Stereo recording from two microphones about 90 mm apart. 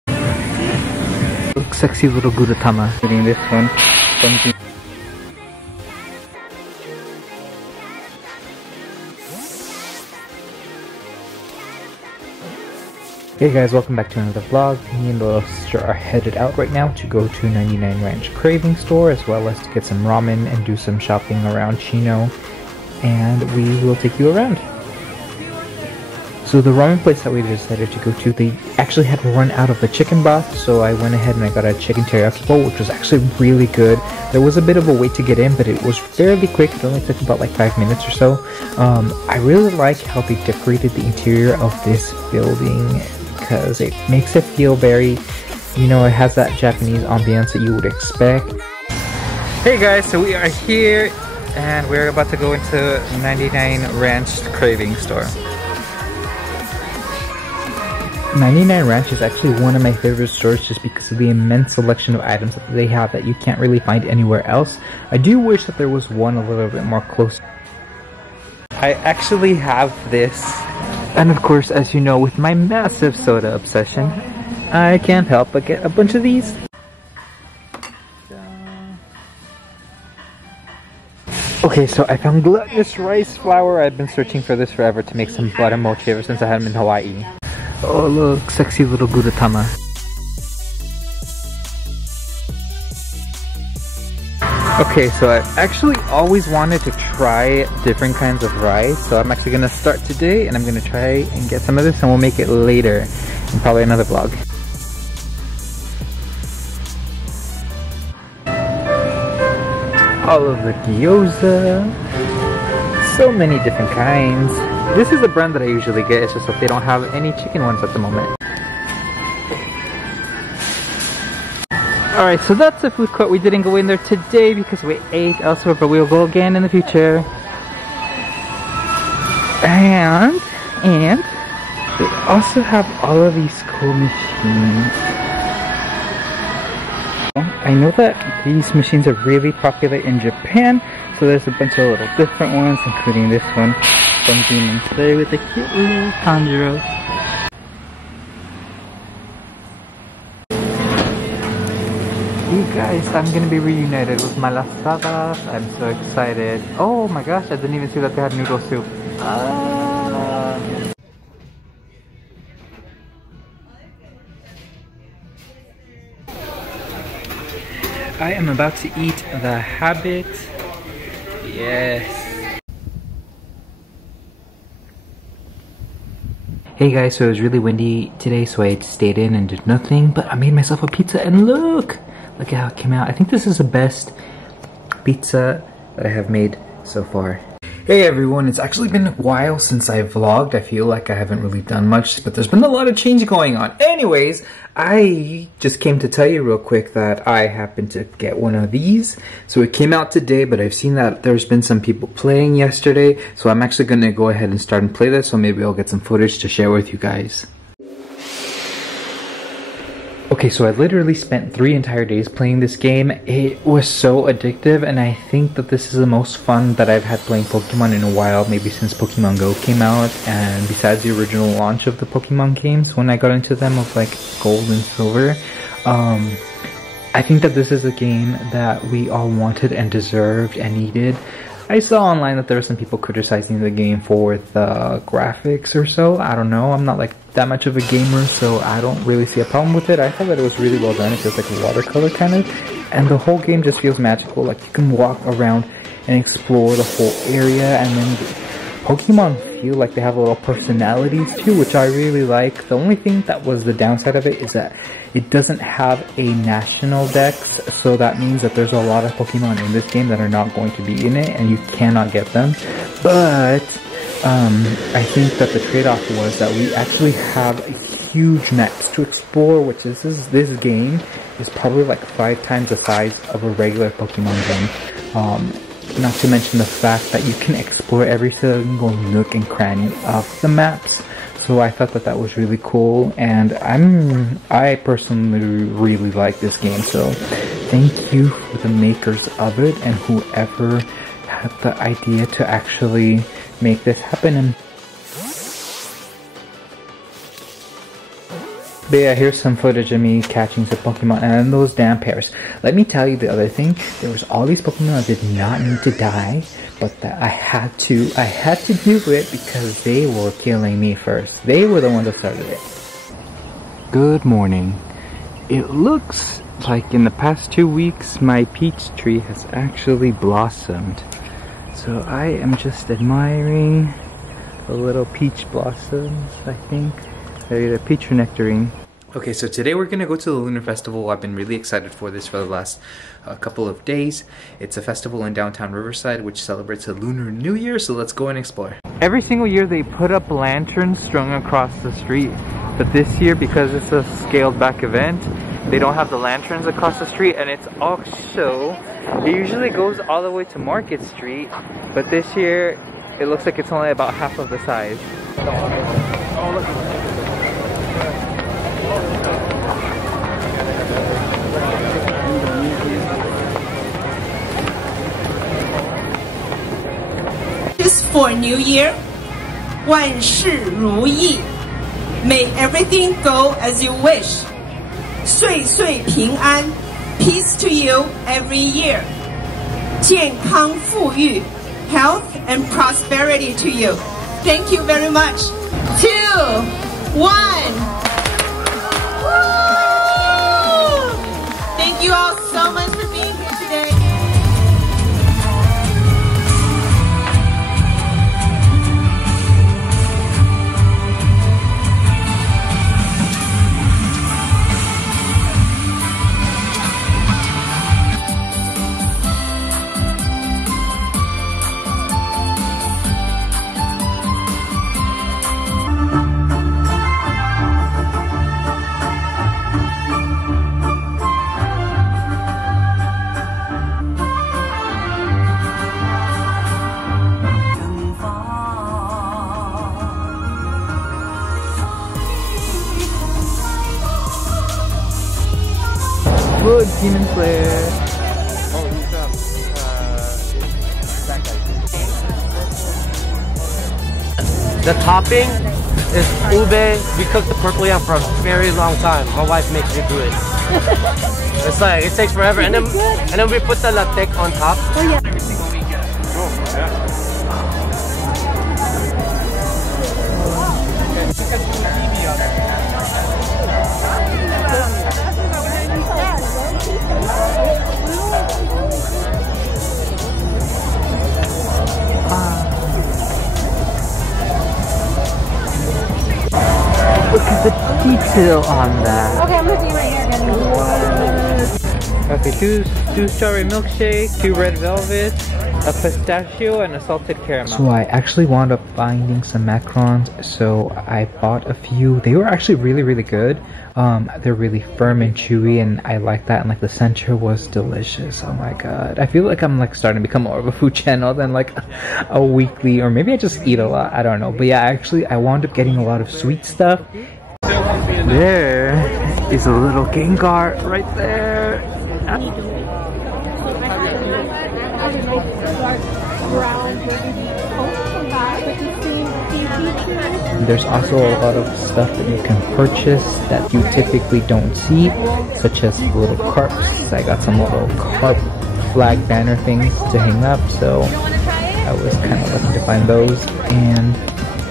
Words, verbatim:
Look sexy for a Guru Thama. Doing this one. Something. Hey guys, welcome back to another vlog. Me and little sister are headed out right now to go to ninety-nine Ranch Craving Store, as well as to get some ramen and do some shopping around Chino, and we will take you around. So the ramen place that we decided to go to, they actually had run out of the chicken broth, so I went ahead and I got a chicken teriyaki bowl, which was actually really good. There was a bit of a wait to get in, but it was fairly quick. It only took about like five minutes or so. Um, I really like how they decorated the interior of this building, because it makes it feel very, you know, it has that Japanese ambiance that you would expect. Hey guys, so we are here and we're about to go into ninety-nine Ranch Craving Store. ninety-nine Ranch is actually one of my favorite stores just because of the immense selection of items that they have that you can't really find anywhere else. I do wish that there was one a little bit more close. I actually have this. And of course, as you know, with my massive soda obsession, I can't help but get a bunch of these. Okay, so I found glutinous rice flour. I've been searching for this forever to make some butter mochi ever since I had them in Hawaii. Oh look, sexy little Gudetama. Okay, so I've actually always wanted to try different kinds of rice, so I'm actually going to start today and I'm going to try and get some of this and we'll make it later in probably another vlog. All of the gyoza, so many different kinds. This is the brand that I usually get, it's just that they don't have any chicken ones at the moment. Alright, so that's the food court. We didn't go in there today because we ate elsewhere, but we'll go again in the future. And, and, they also have all of these cool machines. I know that these machines are really popular in Japan, so there's a bunch of little different ones, including this one from Demon Slayer with the cute little Tanjiro. You guys, I'm gonna be reunited with my Malasadas. I'm so excited. Oh my gosh, I didn't even see that they had noodle soup. Ah. I am about to eat the Habit. Yes. Hey guys, so it was really windy today, so I stayed in and did nothing, but I made myself a pizza and look! Look at how it came out. I think this is the best pizza that I have made so far. Hey everyone, it's actually been a while since I vlogged. I feel like I haven't really done much, but there's been a lot of change going on. Anyways, I just came to tell you real quick that I happened to get one of these. So it came out today, but I've seen that there's been some people playing yesterday. So I'm actually going to go ahead and start and play this, so maybe I'll get some footage to share with you guys. Okay, so I literally spent three entire days playing this game. It was so addictive, and I think that this is the most fun that I've had playing Pokemon in a while, maybe since Pokemon Go came out, and besides the original launch of the Pokemon games, when I got into them of like Gold and Silver. Um, I think that this is a game that we all wanted and deserved and needed. I saw online that there were some people criticizing the game for the graphics or so. I don't know, I'm not like that much of a gamer, so I don't really see a problem with it. I thought that it was really well done. It feels like a watercolor kind of, and the whole game just feels magical. Like you can walk around and explore the whole area, and then the Pokemon feel like they have little personalities too, which I really like. The only thing that was the downside of it is that it doesn't have a national dex, so that means that there's a lot of Pokemon in this game that are not going to be in it, and you cannot get them. But um, I think that the trade-off was that we actually have huge maps to explore, which is this, this game is probably like five times the size of a regular Pokemon game. Um, Not to mention the fact that you can explore every single nook and cranny of the maps. So I thought that that was really cool, and I'm I personally really like this game. So thank you for the makers of it and whoever had the idea to actually make this happen. And but yeah, here's some footage of me catching some Pokemon and those damn pears. Let me tell you the other thing. There was all these Pokemon that did not need to die, but that I had to, I had to do it because they were killing me first. They were the ones that started it. Good morning. It looks like in the past two weeks, my peach tree has actually blossomed. So I am just admiring the little peach blossoms, I think. They're the peach or nectarine. Okay, so today we're gonna go to the Lunar Festival. I've been really excited for this for the last uh, couple of days. It's a festival in downtown Riverside which celebrates the Lunar New Year, so let's go and explore. Every single year they put up lanterns strung across the street, but this year, because it's a scaled back event, they don't have the lanterns across the street, and it's also, it usually goes all the way to Market Street, but this year it looks like it's only about half of the size. Oh, look. For New Year, 万事如意. May everything go as you wish. 岁岁平安. Peace to you every year. 健康富裕. Health and prosperity to you. Thank you very much. Two, one. Woo! Thank you all so much for being here today. Good Demon Slayer. Oh, he's up. Uh, that guy. The topping is ube. We cooked the purple yam for a very long time. My wife makes me do it. It's like it takes forever, and then and then we put the latte on top. Oh yeah. Every single weekend. Oh yeah. Look at the detail on that. Okay, I'm looking right here again. What? Okay, two, two strawberry milkshake, two red velvet, a pistachio, and a salted caramel. So I actually wound up finding some macarons, so I bought a few. They were actually really, really good. Um, they're really firm and chewy, and I like that. And like the center was delicious. Oh my god, I feel like I'm like starting to become more of a food channel than like a, a weekly, or maybe I just eat a lot. I don't know. But yeah, actually, I wound up getting a lot of sweet stuff. There is a little Gengar right there. There's also a lot of stuff that you can purchase that you typically don't see, such as little carps. I got some little carp flag banner things to hang up, so I was kind of lucky to find those. And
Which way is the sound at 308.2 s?
35° left (ahead or behind).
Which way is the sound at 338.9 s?
20° left (ahead or behind).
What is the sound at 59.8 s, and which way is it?
Speech, 40° left (ahead or behind).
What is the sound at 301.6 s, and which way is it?
Speech, 25° left (ahead or behind).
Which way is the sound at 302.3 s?
20° left (ahead or behind).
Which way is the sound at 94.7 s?
20° left (ahead or behind).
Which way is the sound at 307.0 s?
25° left (ahead or behind).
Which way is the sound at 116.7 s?
15° left (ahead or behind).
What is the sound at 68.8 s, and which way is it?
Speech, 20° left (ahead or behind).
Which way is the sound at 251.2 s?
Centre (ahead or behind).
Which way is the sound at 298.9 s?
30° left (ahead or behind).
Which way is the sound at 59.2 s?
20° left (ahead or behind).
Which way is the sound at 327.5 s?
20° left (ahead or behind).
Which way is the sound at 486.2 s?
20° left (ahead or behind).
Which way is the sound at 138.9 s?
15° right (ahead or behind).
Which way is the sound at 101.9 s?
20° left (ahead or behind).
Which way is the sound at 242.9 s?
30° left (ahead or behind).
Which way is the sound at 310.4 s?
25° left (ahead or behind).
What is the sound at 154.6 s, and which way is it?
Speech, 20° right (ahead or behind).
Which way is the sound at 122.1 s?
15° left (ahead or behind).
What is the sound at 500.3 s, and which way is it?
A man's voice, 15° left (ahead or behind).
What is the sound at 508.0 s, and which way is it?
A man's voice, 20° left (ahead or behind).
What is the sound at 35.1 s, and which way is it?
Speech, 15° left (ahead or behind).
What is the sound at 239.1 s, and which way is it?
Speech, 40° left (ahead or behind).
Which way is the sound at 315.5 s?
15° left (ahead or behind).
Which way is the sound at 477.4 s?
30° left (ahead or behind).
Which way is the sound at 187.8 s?
20° left (ahead or behind).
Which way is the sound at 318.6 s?
15° left (ahead or behind).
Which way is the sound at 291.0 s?
20° left (ahead or behind).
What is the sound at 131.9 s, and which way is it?
Speech, 20° right (ahead or behind).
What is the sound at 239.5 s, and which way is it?
Speech, 30° left (ahead or behind).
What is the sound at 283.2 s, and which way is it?
Speech, 20° left (ahead or behind).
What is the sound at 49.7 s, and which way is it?
Speech, 15° left (ahead or behind).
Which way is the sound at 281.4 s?
20° left (ahead or behind).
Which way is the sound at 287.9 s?
20° left (ahead or behind).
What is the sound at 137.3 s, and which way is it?
Music, 20° right (ahead or behind).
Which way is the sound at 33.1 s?
15° left (ahead or behind).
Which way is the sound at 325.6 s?
20° left (ahead or behind).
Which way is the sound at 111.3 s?
15° right (ahead or behind).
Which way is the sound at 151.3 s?
15° right (ahead or behind).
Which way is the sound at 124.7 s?
20° left (ahead or behind).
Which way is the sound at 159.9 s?
15° left (ahead or behind).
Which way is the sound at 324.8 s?
20° left (ahead or behind).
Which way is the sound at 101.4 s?
35° left (ahead or behind).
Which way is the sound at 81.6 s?
15° left (ahead or behind).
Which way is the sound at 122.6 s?
10° right (ahead or behind).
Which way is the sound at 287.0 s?
Centre (ahead or behind).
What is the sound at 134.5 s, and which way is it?
Music, 20° right (ahead or behind).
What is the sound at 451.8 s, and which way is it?
Speech, 30° left (ahead or behind).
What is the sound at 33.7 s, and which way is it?
Speech, 5° left (ahead or behind).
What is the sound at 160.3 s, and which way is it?
Vehicle, 20° left (ahead or behind).